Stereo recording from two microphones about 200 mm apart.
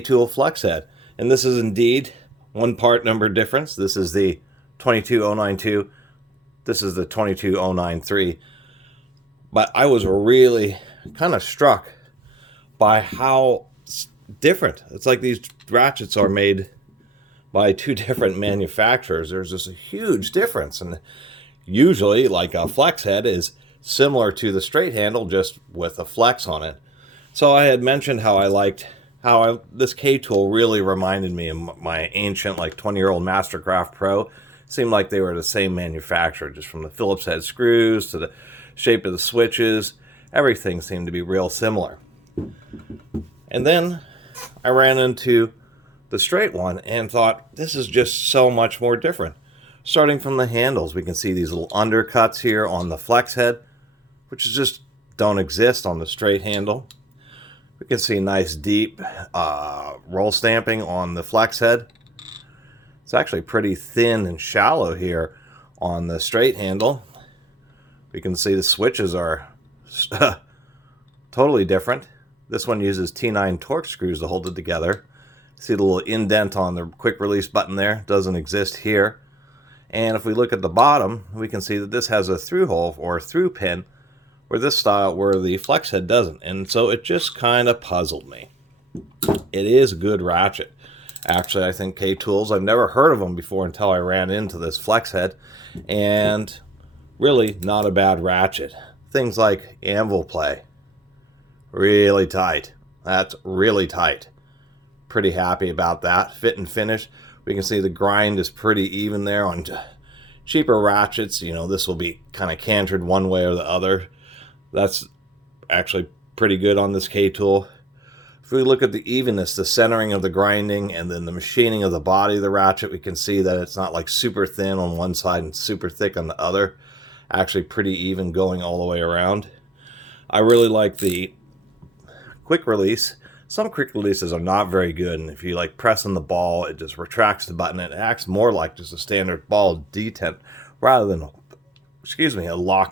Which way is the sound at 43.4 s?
35° right (ahead or behind).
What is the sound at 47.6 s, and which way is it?
Speech, 40° right (ahead or behind).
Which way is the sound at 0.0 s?
20° right (ahead or behind).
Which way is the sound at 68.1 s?
15° right (ahead or behind).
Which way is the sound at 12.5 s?
30° right (ahead or behind).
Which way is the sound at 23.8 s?
25° right (ahead or behind).